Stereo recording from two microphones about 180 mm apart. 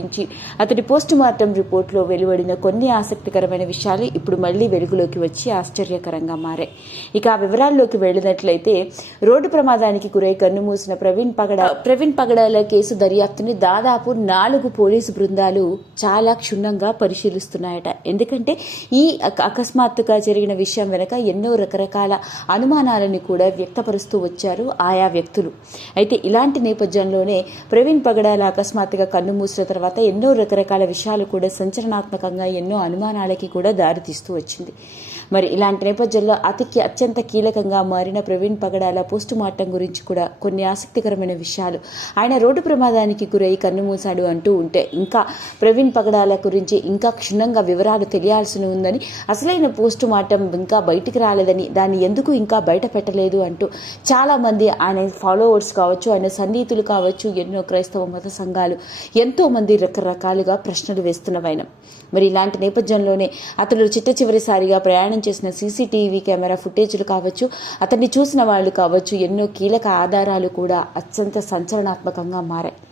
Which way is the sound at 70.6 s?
40° left (ahead or behind).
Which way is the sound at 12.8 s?
20° left (ahead or behind).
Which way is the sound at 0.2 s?
10° left (ahead or behind).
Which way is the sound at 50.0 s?
40° left (ahead or behind).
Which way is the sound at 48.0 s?
20° left (ahead or behind).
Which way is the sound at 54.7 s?
15° left (ahead or behind).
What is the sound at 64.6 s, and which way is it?
A woman's voice, 20° left (ahead or behind).